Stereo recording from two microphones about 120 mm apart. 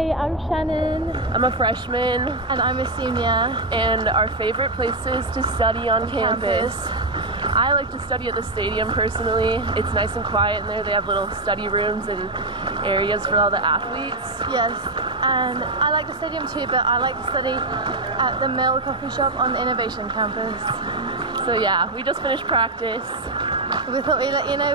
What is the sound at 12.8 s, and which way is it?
A woman's voice, 40° right (ahead or behind).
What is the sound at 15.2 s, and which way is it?
A woman's voice, 40° right (ahead or behind).